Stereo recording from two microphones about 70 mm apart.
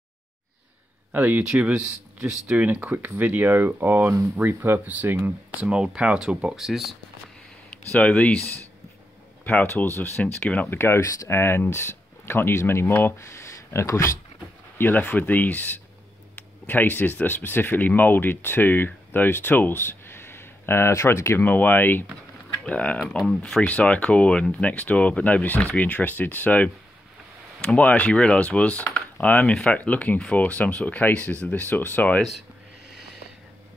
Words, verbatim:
Hello YouTubers, just doing a quick video on repurposing some old power tool boxes. So these power tools have since given up the ghost and can't use them anymore, and of course you're left with these cases that are specifically moulded to those tools. Uh, I tried to give them away um, on FreeCycle and Nextdoor, but nobody seems to be interested. So, and what I actually realised was I am in fact looking for some sort of cases of this sort of size,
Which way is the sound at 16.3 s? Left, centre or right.
Left.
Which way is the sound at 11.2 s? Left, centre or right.
Left.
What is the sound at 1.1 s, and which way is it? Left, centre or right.
Speech, right.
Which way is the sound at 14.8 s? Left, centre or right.
Left.